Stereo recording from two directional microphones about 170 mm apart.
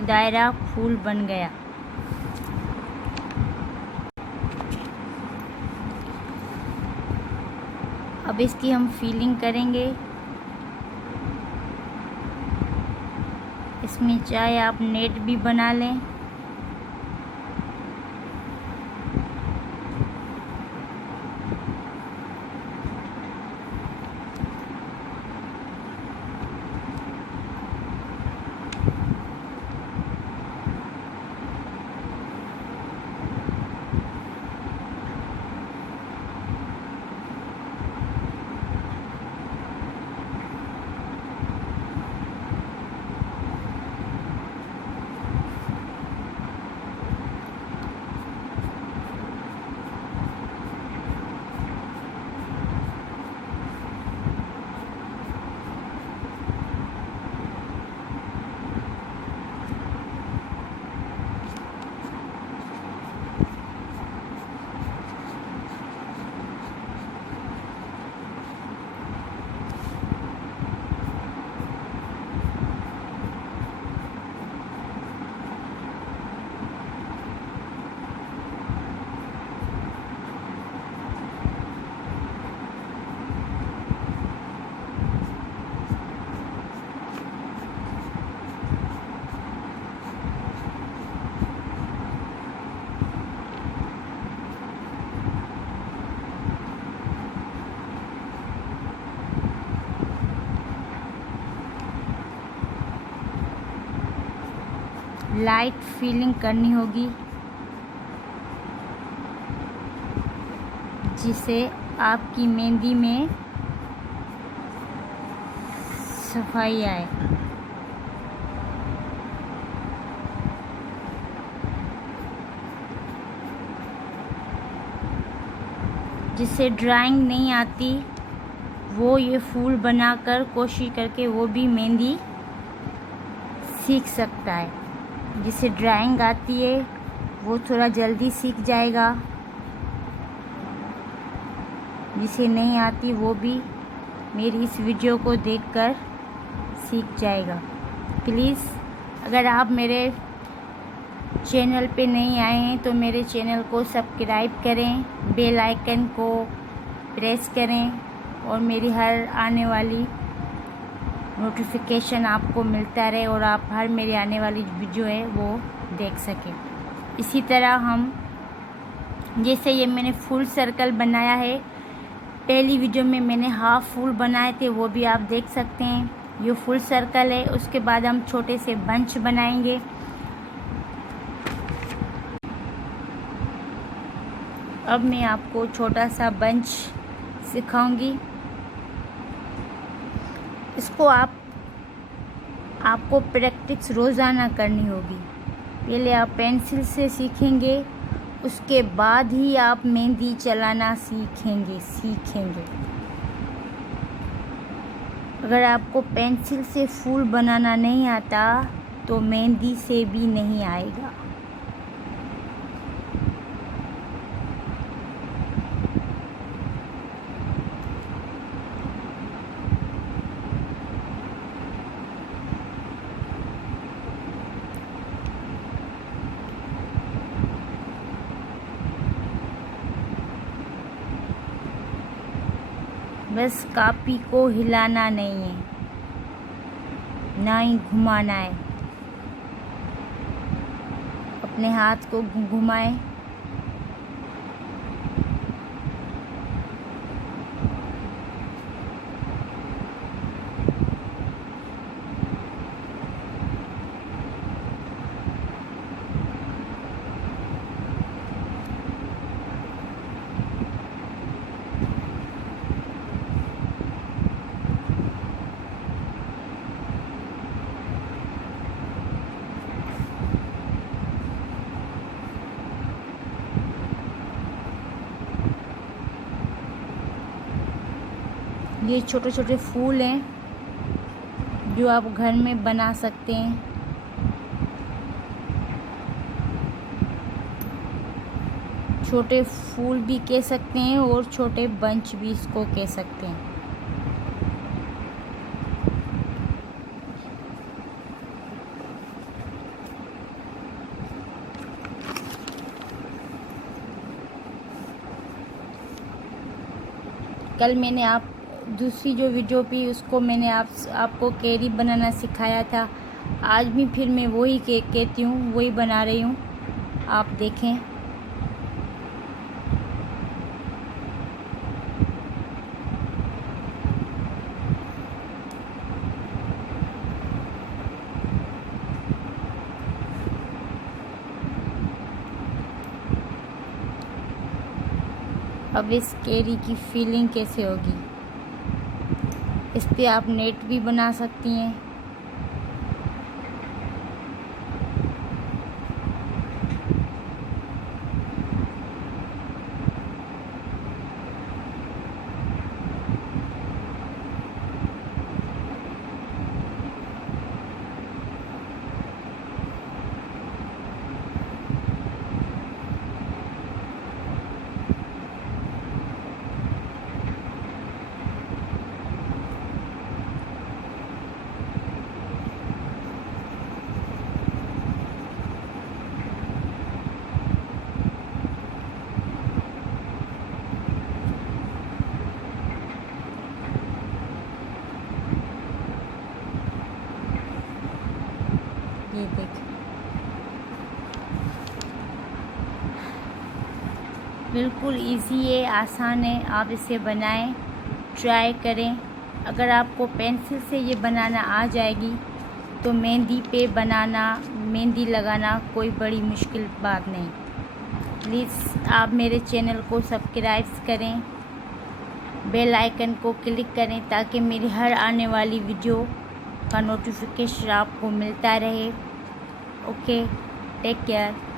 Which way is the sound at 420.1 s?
5° right (ahead or behind).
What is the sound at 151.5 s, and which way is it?
Speech, 10° right (ahead or behind).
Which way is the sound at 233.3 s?
10° right (ahead or behind).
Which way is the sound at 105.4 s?
5° right (ahead or behind).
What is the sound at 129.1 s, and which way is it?
Speech, 5° right (ahead or behind).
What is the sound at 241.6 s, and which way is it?
Speech, 15° right (ahead or behind).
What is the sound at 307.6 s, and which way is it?
Speech, 25° right (ahead or behind).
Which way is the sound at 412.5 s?
5° right (ahead or behind).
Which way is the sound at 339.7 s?
25° right (ahead or behind).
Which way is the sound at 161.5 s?
10° right (ahead or behind).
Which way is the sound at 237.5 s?
15° right (ahead or behind).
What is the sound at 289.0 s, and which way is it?
Speech, 30° right (ahead or behind).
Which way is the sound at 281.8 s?
25° right (ahead or behind).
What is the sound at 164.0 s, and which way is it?
A woman's voice, 10° right (ahead or behind).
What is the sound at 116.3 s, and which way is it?
A woman's voice, 5° right (ahead or behind).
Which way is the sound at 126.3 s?
5° right (ahead or behind).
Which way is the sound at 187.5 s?
10° right (ahead or behind).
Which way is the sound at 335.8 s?
25° right (ahead or behind).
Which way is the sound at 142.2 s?
15° right (ahead or behind).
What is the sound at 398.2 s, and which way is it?
A woman's voice, 5° right (ahead or behind).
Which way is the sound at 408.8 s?
5° right (ahead or behind).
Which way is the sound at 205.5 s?
15° right (ahead or behind).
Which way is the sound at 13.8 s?
5° right (ahead or behind).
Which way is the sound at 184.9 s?
5° right (ahead or behind).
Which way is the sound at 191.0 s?
15° right (ahead or behind).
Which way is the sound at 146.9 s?
10° right (ahead or behind).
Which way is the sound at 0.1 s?
5° right (ahead or behind).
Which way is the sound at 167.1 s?
10° right (ahead or behind).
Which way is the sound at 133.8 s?
10° right (ahead or behind).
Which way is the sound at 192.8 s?
15° right (ahead or behind).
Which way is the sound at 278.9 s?
25° right (ahead or behind).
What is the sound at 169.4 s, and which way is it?
A woman's voice, 10° right (ahead or behind).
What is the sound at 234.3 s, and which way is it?
Speech, 15° right (ahead or behind).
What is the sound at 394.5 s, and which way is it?
Speech, centre (ahead or behind).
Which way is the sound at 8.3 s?
5° right (ahead or behind).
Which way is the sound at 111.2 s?
5° right (ahead or behind).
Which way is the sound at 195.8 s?
15° right (ahead or behind).